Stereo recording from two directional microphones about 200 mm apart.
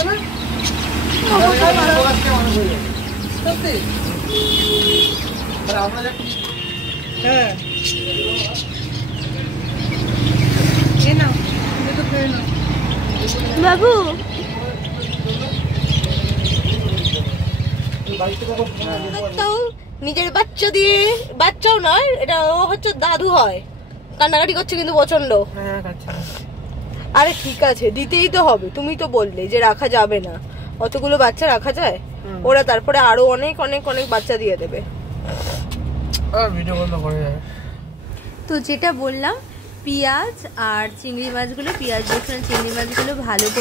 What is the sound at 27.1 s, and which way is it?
A woman's voice, 20° left (ahead or behind).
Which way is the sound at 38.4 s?
15° left (ahead or behind).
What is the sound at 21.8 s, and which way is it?
A woman's voice, 30° left (ahead or behind).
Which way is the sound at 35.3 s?
10° left (ahead or behind).